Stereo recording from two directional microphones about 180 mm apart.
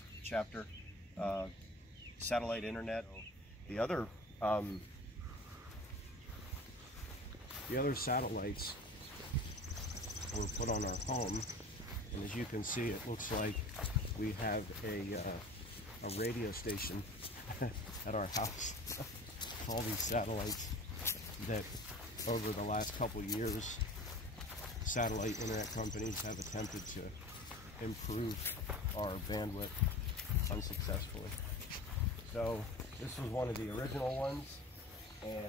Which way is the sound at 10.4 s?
40° left (ahead or behind).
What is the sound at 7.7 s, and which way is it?
Speech, 55° left (ahead or behind).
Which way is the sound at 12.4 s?
50° left (ahead or behind).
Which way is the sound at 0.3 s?
5° left (ahead or behind).